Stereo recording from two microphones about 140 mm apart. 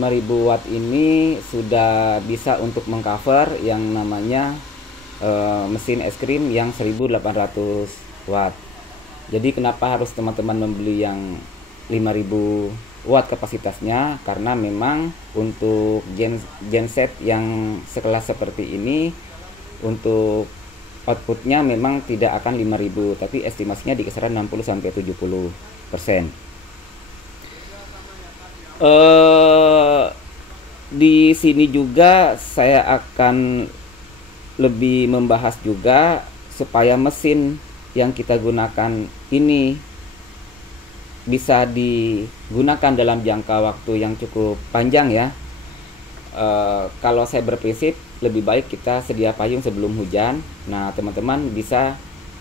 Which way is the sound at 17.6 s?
45° left (ahead or behind).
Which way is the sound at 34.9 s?
40° left (ahead or behind).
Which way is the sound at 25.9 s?
40° left (ahead or behind).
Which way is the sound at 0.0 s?
40° left (ahead or behind).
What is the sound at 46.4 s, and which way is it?
Speech, 45° left (ahead or behind).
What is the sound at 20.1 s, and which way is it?
Speech, 35° left (ahead or behind).